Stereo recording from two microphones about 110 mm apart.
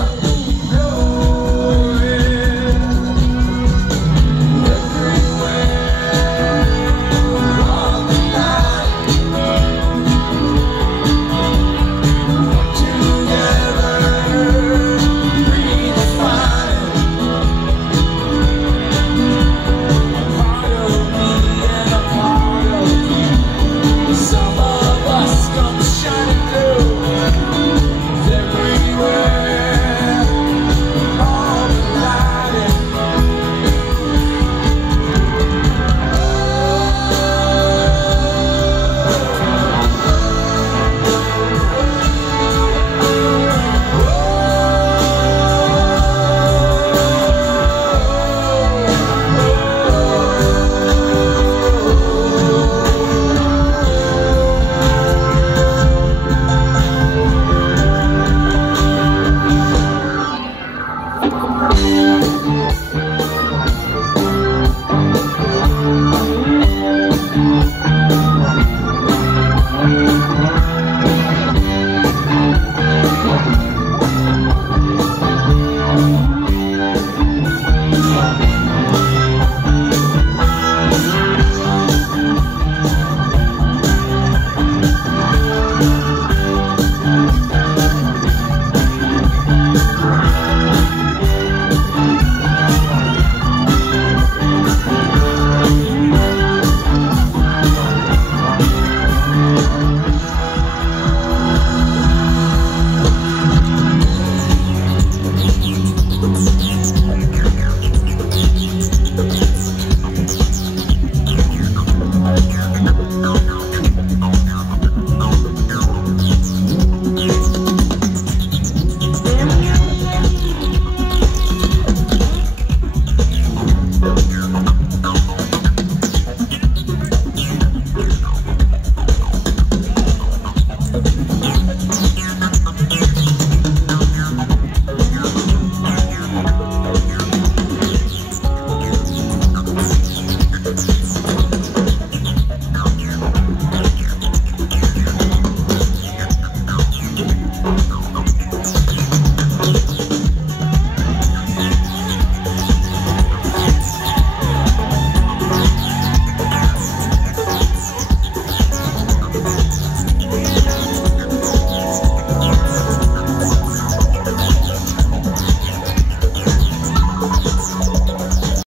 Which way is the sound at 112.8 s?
35° left (ahead or behind).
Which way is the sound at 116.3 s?
30° left (ahead or behind).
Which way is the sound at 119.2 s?
30° left (ahead or behind).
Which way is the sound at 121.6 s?
30° left (ahead or behind).